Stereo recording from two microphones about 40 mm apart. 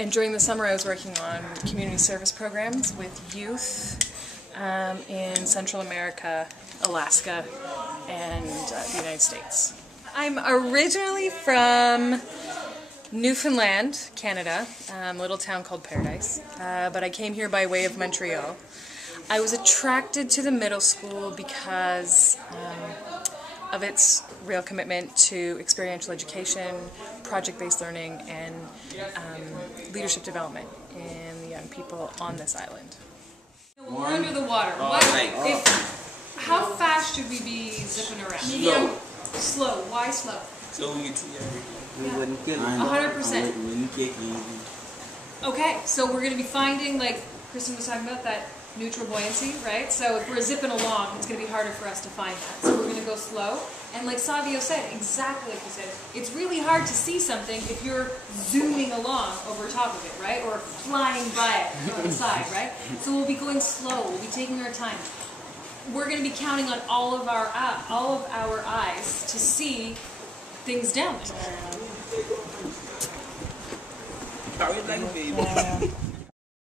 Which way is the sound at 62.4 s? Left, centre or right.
Left.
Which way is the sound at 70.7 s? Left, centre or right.
Centre.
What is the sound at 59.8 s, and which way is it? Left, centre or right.
Speech, left.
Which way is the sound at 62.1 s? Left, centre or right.
Left.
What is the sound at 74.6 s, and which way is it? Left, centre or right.
Speech, right.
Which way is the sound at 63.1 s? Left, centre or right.
Left.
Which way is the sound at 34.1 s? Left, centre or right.
Centre.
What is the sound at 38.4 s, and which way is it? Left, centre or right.
A woman's voice, centre.